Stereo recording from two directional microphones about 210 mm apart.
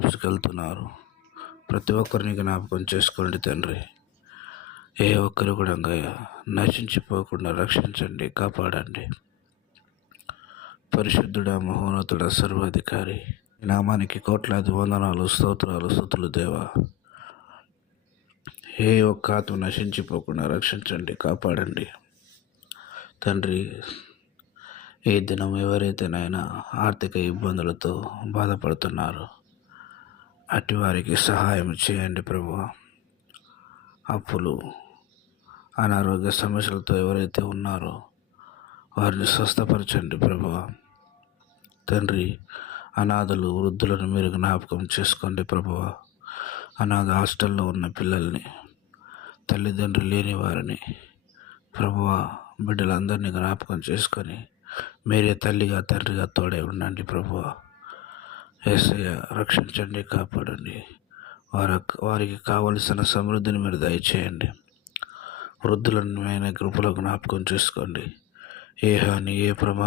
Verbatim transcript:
తీసుకెళ్తున్నారు. ప్రతి ఒక్కరిని జ్ఞాపకం చేసుకోండి తండ్రి. ఏ ఒక్కరు కూడా నశించిపోకుండా రక్షించండి, కాపాడండి. పరిశుద్ధుడా, మహోన్నతుడ, సర్వాధికారి నామానికి కోట్లాది వందనాలు, స్తోత్రాలు, స్తుతులు దేవా. ఏ ఒక్క ఆత్మ నశించిపోకుండా రక్షించండి, కాపాడండి తండ్రి. ఈ దినం ఎవరైతే నాయనా ఆర్థిక ఇబ్బందులతో బాధపడుతున్నారో అటు వారికి సహాయం చేయండి ప్రభువా. అప్పులు, అనారోగ్య సమస్యలతో ఎవరైతే ఉన్నారో వారిని స్వస్థపరచండి ప్రభువా. తండ్రి, అనాథలు, వృద్ధులను మీరు జ్ఞాపకం చేసుకోండి ప్రభువా. అనాథ హాస్టల్లో ఉన్న పిల్లల్ని, తల్లిదండ్రులు లేని వారిని ప్రభువా, బిడ్డలందరినీ జ్ఞాపకం చేసుకొని మీరే తల్లిగా తండ్రిగా తోడే ఉండండి ప్రభువా. యేసయ్య, రక్షించండి, కాపాడండి. వారి వారికి కావలసిన సమృద్ధిని మీరు దయచేయండి. వృద్ధులను ఆయన కృపలో జ్ఞాపకం చేసుకోండి. ఏ హాని, ఏ ప్రమాదం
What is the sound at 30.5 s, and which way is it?
Speech, 45° left (ahead or behind).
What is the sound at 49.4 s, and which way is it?
Speech, 40° left (ahead or behind).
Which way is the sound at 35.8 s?
45° left (ahead or behind).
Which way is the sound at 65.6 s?
40° left (ahead or behind).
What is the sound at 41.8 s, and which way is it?
Speech, 40° left (ahead or behind).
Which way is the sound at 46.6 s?
40° left (ahead or behind).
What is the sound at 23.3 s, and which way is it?
Speech, 35° left (ahead or behind).